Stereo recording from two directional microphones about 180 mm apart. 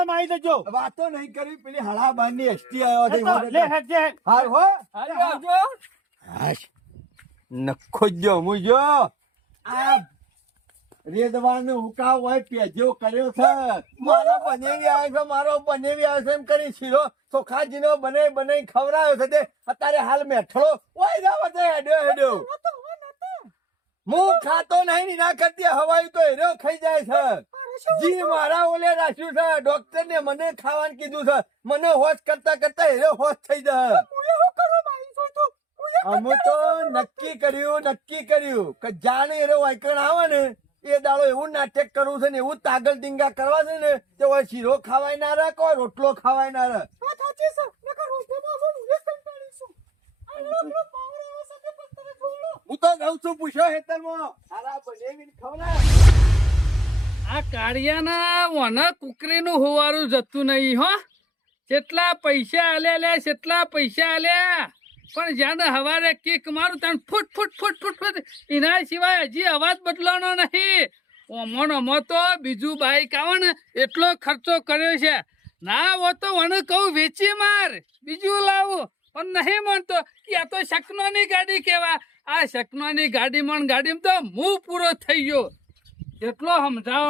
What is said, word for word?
મારી દેજો વાતો નહીં કરી પેલી હળા બાર ની એસટી આવ્યો છે લે હેડ જે હાર હો આવજો હાશ નખો જો મુજો આ રેદવાનો હુકા હોય પેજો કર્યો છે મારો બનેવી આવ્યો છે મારો બનેવી આવ્યો છે એમ કરી શીરો ચોખાજીનો બને બને ખવડાવ્યો છે તે અત્યારે હાલ મેઠળો ઓય જાવ તે હેડો હેડો હું ખાતો નહીં ના કરતી હવાયું તો હેરો ખાઈ જાય છે જી મારા ઓલે રાખ્યું છે ડોક્ટર ને મને ખાવાનું કીધું છે મને હોશ કરતા કરતા હેરો હોશ થઈ જાય અમે તો નક્કી કર્યું નક્કી કર્યું કે જાણે હેરો વાયકણ આવે ને એ દાડો એવું નાટક કરવું છે ને એવું તાગલ ડીંગા કરવા છે ને તે હોય શીરો ખાવાય ના રહે કોઈ રોટલો ખાવાય ના રહે હું તો જઉં છું પૂછો હેતરમાં સારા બનેવીને ખવડાવ આ કાળિયાના વના કુકરીનું હોવારું જતું નહીં હો કેટલા પૈસા આલે લે કેટલા પૈસા આલ્યા પણ જ્યાં હવારે કેક મારું ત્યાં ફૂટ ફૂટ ફૂટ ફૂટ ફૂટ એના સિવાય હજી અવાજ બદલાનો નહીં ઓમો ઓમો તો બીજું બાઈક આવે ને એટલો ખર્ચો કર્યો છે ના હો તો મને કહું વેચી માર બીજું લાવું પણ નહીં માનતો કે આ તો શકનોની ગાડી કેવા આ શકનોની ગાડી મન ગાડીમાં તો હું પૂરો થઈ ગયો એટલો સમજાવો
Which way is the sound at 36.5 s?
20° right (ahead or behind).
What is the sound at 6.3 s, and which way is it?
Dog, 55° right (ahead or behind).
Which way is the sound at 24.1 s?
25° right (ahead or behind).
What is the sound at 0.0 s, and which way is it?
A man's voice, 30° right (ahead or behind).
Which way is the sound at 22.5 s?
35° right (ahead or behind).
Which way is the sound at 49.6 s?
30° right (ahead or behind).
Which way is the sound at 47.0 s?
40° right (ahead or behind).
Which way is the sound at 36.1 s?
35° right (ahead or behind).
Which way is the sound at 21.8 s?
20° right (ahead or behind).